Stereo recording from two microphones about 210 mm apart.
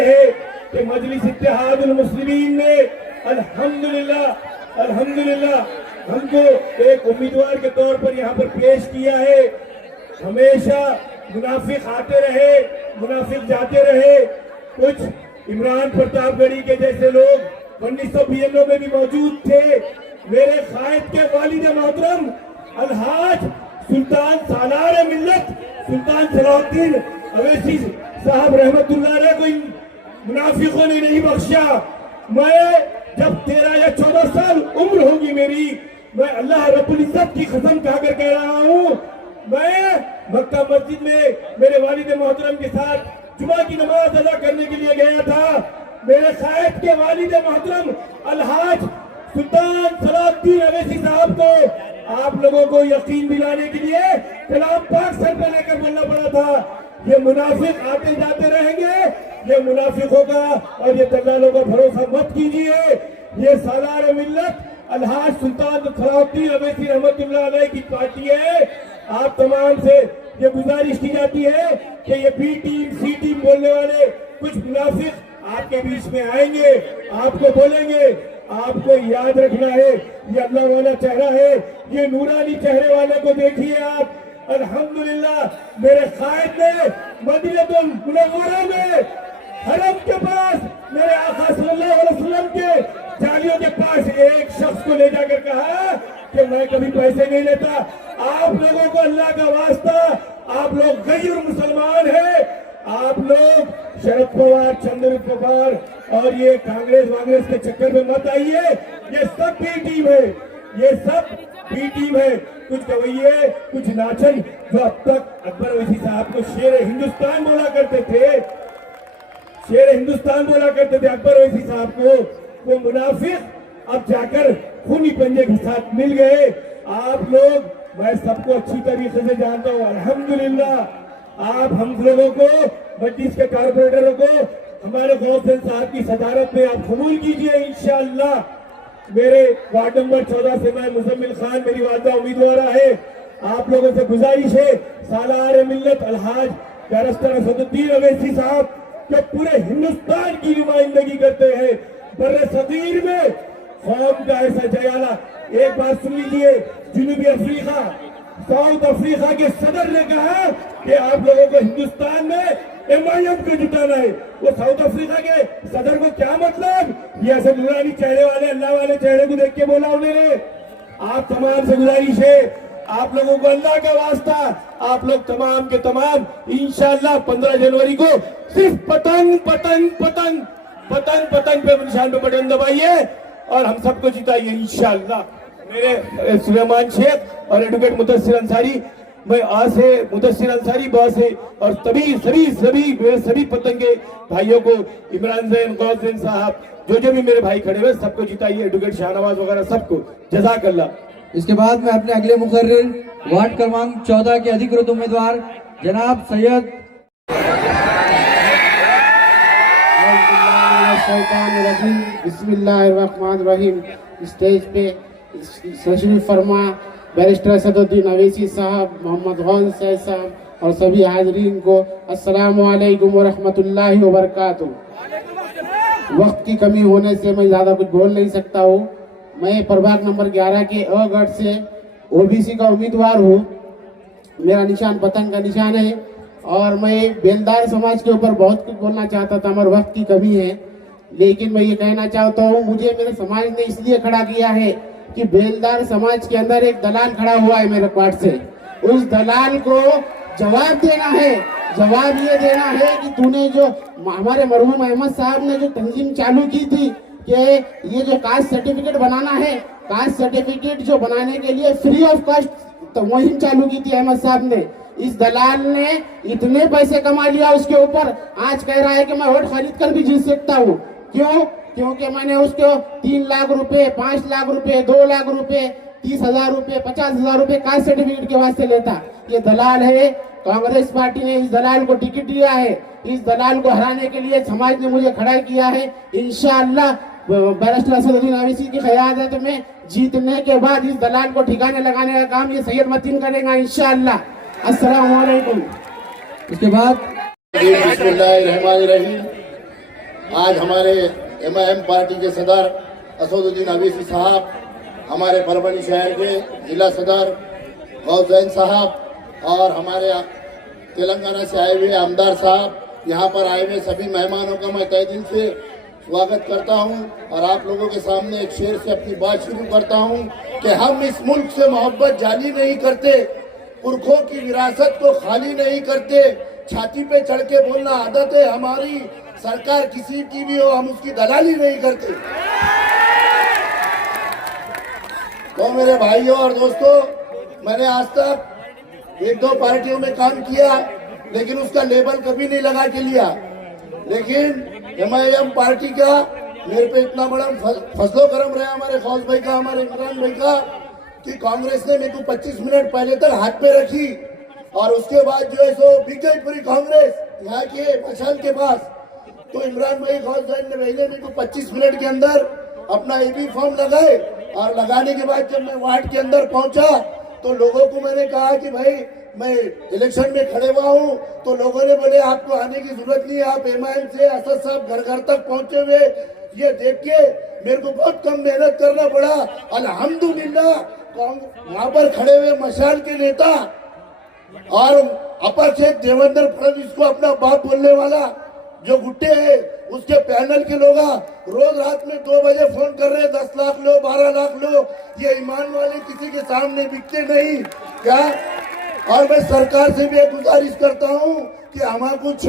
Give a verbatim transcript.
है कि मजलिस इत्तेहादुल मुस्लिमीन ने अल्हम्दुलिल्लाह अल्हम्दुलिल्लाह हमको एक उम्मीदवार के तौर पर यहाँ पर पेश किया है। हमेशा मुनाफिक आते रहे, मुनाफिक जाते रहे। कुछ इमरान प्रतापगढ़ी के जैसे लोग उन्नीस सौ बयानवे में भी मौजूद थे। मेरे कायद के वालिद मोहतरम अलहाज सुल्तान सालार मिल्लत सुल्तान सलाउद्दीन अवैसी साहब रहमतुल्लाह अलैह को इन मुनाफिकों ने नहीं बख्शा। मैं जब तेरह या चौदह साल उम्र होगी मेरी, मैं अल्लाह रब्बुल इज्जत की कसम खाकर कह रहा हूँ, मैं मक्का मस्जिद में मेरे वालिद मोहतरम के साथ जुमा की नमाज अदा करने के लिए गया था। मेरे कायद के वालिद मोहतरम अलहाज सुल्तान सलाउद्दीन अवैसी साहब को आप लोगों को यकीन दिलाने के लिए कलाम पाक सर पे लेकर बोलना पड़ा था। ये मुनाफिक आते जाते रहेंगे, ये मुनाफिकों का और ये दलालों का भरोसा मत कीजिए। ये सालार मिल्लत अलहाज सुल्तान सलाउद्दीन अवैसी रहमतुल्लाह अलैह की पार्टी है। आप तमाम से ये गुजारिश की जाती है कि ये बी टीम सी टीम बोलने वाले कुछ मुनाफिक आपके बीच में आएंगे, आपको बोलेंगे। आपको याद रखना है, ये अल्लाह वाला चेहरा है, ये नूरानी चेहरे वाले को देखिए आप। अल्हम्दुलिल्लाह मेरे कायद ने मदीनतुल मुनव्वरा में हरम के पास मेरे आका सल्लल्लाहु अलैहि वसल्लम के जालियों के पास एक शख्स को ले जाकर कहा कि मैं कभी पैसे नहीं लेता। आप लोगों को अल्लाह का वास्ता, आप लोग गैर मुसलमान हैं। आप लोग शरद पवार, चंद्र पवार और ये कांग्रेस वांग्रेस के चक्कर में मत आइए। ये सब बी टीम है, ये सब बी टीम है। कुछ गवैये, कुछ नाचन जो अब तक अकबर अवैसी साहब को शेर हिंदुस्तान बोला करते थे, शेर हिंदुस्तान बोला करते थे अकबर अवैसी साहब को, वो मुनाफिक अब जाकर खूनी पंजे के साथ मिल गए। आप लोग, मैं सबको अच्छी तरीके से जानता हूँ। अल्हम्दुलिल्लाह आप हम लोगों को, मजलिस के कारपोरेटरों को हमारे गौसेन साहब की सदारत में आप कबूल कीजिए इंशाअल्लाह। मेरे वार्ड नंबर चौदह से मैं मुजम्मिल खान, मेरी वालदा उम्मीदवार है। आप लोगों से गुजारिश है, सालार मिल्लत अलहाज बैरिस्टर असदुद्दीन अवैसी साहब जो पूरे हिंदुस्तान की नुमाइंदगी करते हैं, बर्रे सगीर में कौम का ऐसा जयाला। एक बात सुन लीजिए, जनूबी अफ्रीका, साउथ अफ्रीका के सदर ने कहा कि आप लोगों को हिंदुस्तान में एम आई एम को जुटाना है। वो साउथ अफ्रीका के सदर को क्या मतलब? ये ऐसे नूरानी चेहरे वाले, अल्लाह वाले चेहरे को देख के बोला उन्होंने। आप तमाम से गुजारिश है, आप लोगों को अल्लाह का वास्ता, आप लोग तमाम के तमाम इंशाअल्लाह पंद्रह जनवरी को सिर्फ पतंग पतंग पतंग पतंग पतंग पे निशान पे बटन दबाइए और हम सबको जिताइए इंशाअल्लाह। मेरे सुलेमान शेख और एडवोकेट मुदस्सिर अंसारी, मैं आ से मुदस्सिर अंसारी बा से और तभी सभी सभी मेरे सभी पतंगे भाइयों को, इमरान जैन, गौसैन साहब, जो जो भी मेरे भाई खड़े हुए सबको जिताइए, एडवोकेट शाहनवाज वगैरह सबको जज़ाकल्लाह। इसके बाद में अपने अगले मुकर्रिर वार्ड क्रमांक चौदह के अधिकृत उम्मीदवार जनाब सैयद बिस्मिल्लाहिर्रहमानिर्रहीम। स्टेज पे तशरीफ फरमा बैरिस्टर असदुद्दीन अवैसी साहब, मोहम्मद गौन सैयद साहब और सभी हाजरीन को अस्सलामु अलैकुम व रहमतुल्लाहि व बरकातुहू। वक्त की कमी होने से मैं ज़्यादा कुछ बोल नहीं सकता हूँ। मैं प्रभाग नंबर ग्यारह के अ गढ़ से ओबीसी का उम्मीदवार हूँ। मेरा निशान पतंग का निशान है और मैं बेलदार समाज के ऊपर बहुत कुछ बोलना चाहता था मगर वक्त की कमी है। लेकिन मैं ये कहना चाहता हूँ, मुझे मेरे समाज ने इसलिए खड़ा किया है कि बेलदार समाज के अंदर एक दलाल खड़ा हुआ है मेरे पास से। उस दलाल को जवाब देना है। जवाब ये देना है कि तूने जो हमारे मरहूम अहमद साहब ने जो तंजीम चालू की थी कि ये जो कास्ट सर्टिफिकेट बनाना है, कास्ट सर्टिफिकेट जो बनाने के लिए फ्री ऑफ कॉस्ट तो मुहिम चालू की थी अहमद साहब ने। इस दलाल ने इतने पैसे कमा लिया उसके ऊपर, आज कह रहा है कि मैं वोट खरीद कर भी जीत सकता हूँ। क्यों? क्योंकि मैंने उसको तीन लाख रुपए, पांच लाख रुपए, दो लाख रुपए, तीस हजार रुपए, पचास हजार रुपए कास्ट सर्टिफिकेट के वास्ते लेता। ये दलाल है। कांग्रेस पार्टी ने इस दलाल को टिकट दिया है। इस दलाल को हराने के लिए समाज ने मुझे खड़ा किया है। इंशाअल्लाह बैरिस्टर असदुद्दीन अवैसी की क़यादत में जीतने के बाद इस दलाल को ठिकाने लगाने का काम ये सैयद मतीन करेगा इंशाअल्लाह। अस्सलामु अलैकुम। इसके बाद बिस्मिल्लाहिर्रहमानिर्रहीम। आज हमारे एम आई एम पार्टी के सदर असदुद्दीन अवैसी साहब, हमारे परभनी शहर के जिला सदर गौसैन साहब और हमारे तेलंगाना से आए हुए आमदार साहब, यहाँ पर आए हुए सभी मेहमानों का मैं तहे दिल से स्वागत करता हूँ और आप लोगों के सामने एक शेर से अपनी बात शुरू करता हूँ कि हम इस मुल्क से मोहब्बत जाली नहीं करते, पुरखों की विरासत को खाली नहीं करते, छाती पे चढ़ के बोलना आदत है हमारी, सरकार किसी की भी हो हम उसकी दलाली नहीं करते। तो मेरे भाइयों और दोस्तों, मैंने आज तक एक दो पार्टियों में काम किया लेकिन उसका लेबल कभी नहीं लगा के लिया। लेकिन एम आई एम पार्टी का मेरे पे इतना बड़ा फजलो करम रहा हमारे खौस भाई का, हमारे इमरान भाई का, कि कांग्रेस ने मेरे को पच्चीस मिनट पहले तक हाथ पे रखी और उसके बाद जो है सो बिक गई पूरी कांग्रेस यहाँ के मशाल के पास। तो इमरान भाई खौस भाई ने पहले मेरे को पच्चीस मिनट के अंदर अपना एबी फॉर्म लगाए और लगाने के बाद जब मैं वार्ड के अंदर पहुंचा तो लोगों को मैंने कहा कि भाई मैं इलेक्शन में खड़े हुआ हूँ। तो लोगों ने बोले आपको आने की जरूरत नहीं है, आप एम आई एम से असद साहब घर घर तक पहुंचे हुए ये देख के मेरे को बहुत कम मेहनत करना पड़ा। अल्हम्दुलिल्लाह वहाँ पर खड़े हुए मशाल के नेता और अपर शेख देवेंद्र फडणवीस को अपना बाप बोलने वाला जो गुट्टे है उसके पैनल के लोग रोज रात में दो बजे फोन कर रहे हैं, दस लाख लो, बारह लाख लो। ये ईमान वाले किसी के सामने बिकते नहीं क्या? और मैं सरकार से भी गुजारिश करता हूँ कि हमारे कुछ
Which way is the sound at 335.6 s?
20° right (ahead or behind).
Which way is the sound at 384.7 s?
20° right (ahead or behind).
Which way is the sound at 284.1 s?
20° right (ahead or behind).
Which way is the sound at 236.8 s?
15° right (ahead or behind).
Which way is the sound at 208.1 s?
50° left (ahead or behind).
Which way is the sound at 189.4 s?
15° right (ahead or behind).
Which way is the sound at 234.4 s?
20° right (ahead or behind).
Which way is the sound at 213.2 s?
20° right (ahead or behind).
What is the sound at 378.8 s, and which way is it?
A man's voice, 20° right (ahead or behind).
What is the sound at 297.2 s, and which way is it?
Speech, 40° left (ahead or behind).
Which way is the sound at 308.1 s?
20° right (ahead or behind).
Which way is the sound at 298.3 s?
20° right (ahead or behind).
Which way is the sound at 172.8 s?
15° right (ahead or behind).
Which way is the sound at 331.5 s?
20° right (ahead or behind).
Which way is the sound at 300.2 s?
20° right (ahead or behind).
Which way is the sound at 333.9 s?
55° right (ahead or behind).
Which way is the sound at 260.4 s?
20° right (ahead or behind).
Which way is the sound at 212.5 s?
20° right (ahead or behind).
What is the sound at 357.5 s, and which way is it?
A man's voice, 20° right (ahead or behind).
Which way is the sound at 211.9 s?
45° right (ahead or behind).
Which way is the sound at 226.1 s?
20° right (ahead or behind).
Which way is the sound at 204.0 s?
15° right (ahead or behind).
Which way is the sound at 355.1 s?
20° right (ahead or behind).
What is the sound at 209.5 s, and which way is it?
Crowd, 55° right (ahead or behind).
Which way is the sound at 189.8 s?
15° right (ahead or behind).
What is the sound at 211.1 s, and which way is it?
Speech, 50° right (ahead or behind).